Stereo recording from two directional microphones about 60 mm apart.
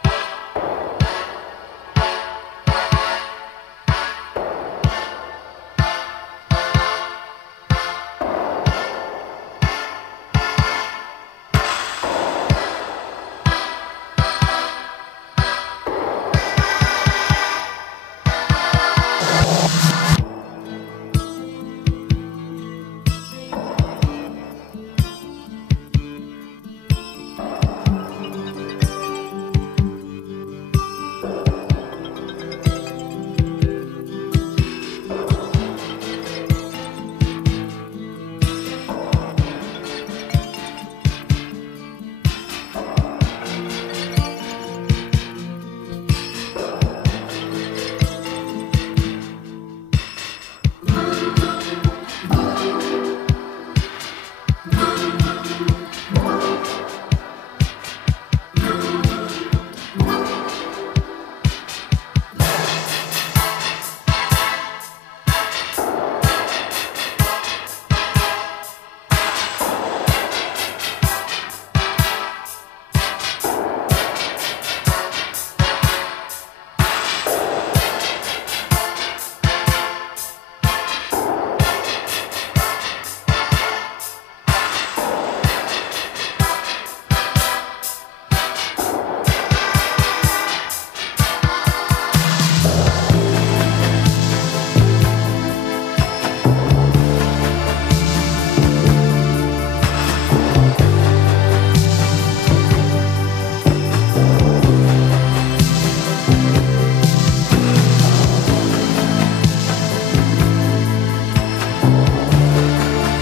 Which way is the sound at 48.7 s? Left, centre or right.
Right.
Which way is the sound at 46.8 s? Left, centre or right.
Right.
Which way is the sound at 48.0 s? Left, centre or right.
Right.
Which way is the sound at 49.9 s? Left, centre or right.
Right.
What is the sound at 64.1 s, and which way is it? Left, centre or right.
Music, right.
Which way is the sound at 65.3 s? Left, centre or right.
Right.